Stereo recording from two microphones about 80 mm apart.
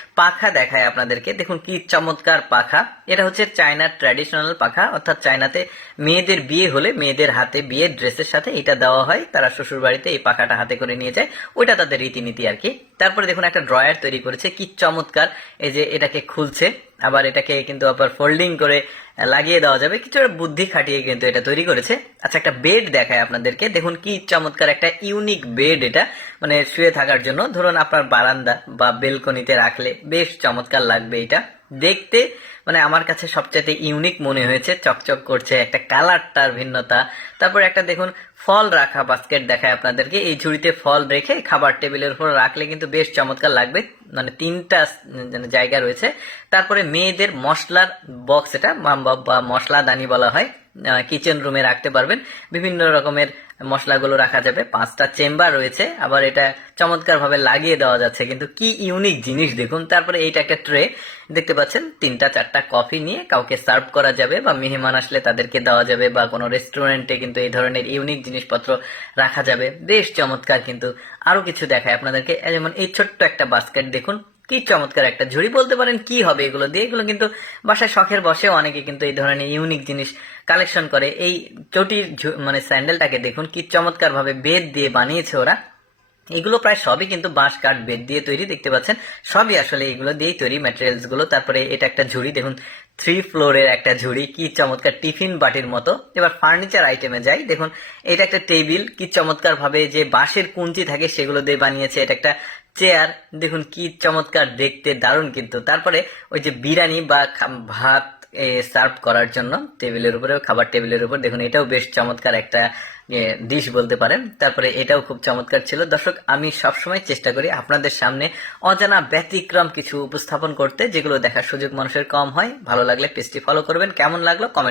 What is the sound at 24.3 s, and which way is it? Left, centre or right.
Speech, centre.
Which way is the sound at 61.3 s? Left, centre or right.
Left.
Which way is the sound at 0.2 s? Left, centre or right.
Left.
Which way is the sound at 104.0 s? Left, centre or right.
Left.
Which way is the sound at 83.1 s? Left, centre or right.
Left.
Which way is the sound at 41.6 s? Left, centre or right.
Left.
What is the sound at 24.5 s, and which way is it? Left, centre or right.
Speech, left.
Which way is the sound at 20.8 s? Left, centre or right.
Left.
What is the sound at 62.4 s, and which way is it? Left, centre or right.
Speech, left.